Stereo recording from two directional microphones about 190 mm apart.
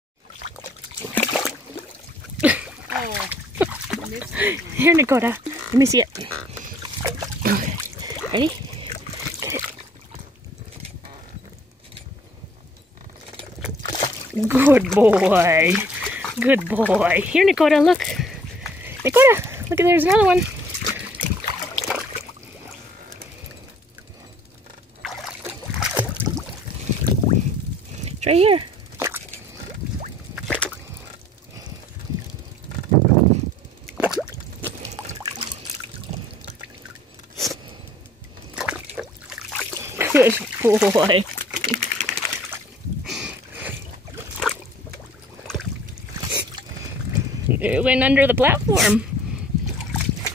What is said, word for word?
Oh, here, Dakota. Let me see it. Okay. Ready? Get it. Good boy. Good boy. Here, Dakota, look. Dakota, look, there's another one. It's right here. Good boy. It went under the platform.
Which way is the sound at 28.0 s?
35° right (ahead or behind).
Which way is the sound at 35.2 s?
25° right (ahead or behind).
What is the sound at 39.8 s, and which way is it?
Splash, 10° right (ahead or behind).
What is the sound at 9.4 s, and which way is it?
Trickle, 15° right (ahead or behind).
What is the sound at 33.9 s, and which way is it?
Drip, 5° right (ahead or behind).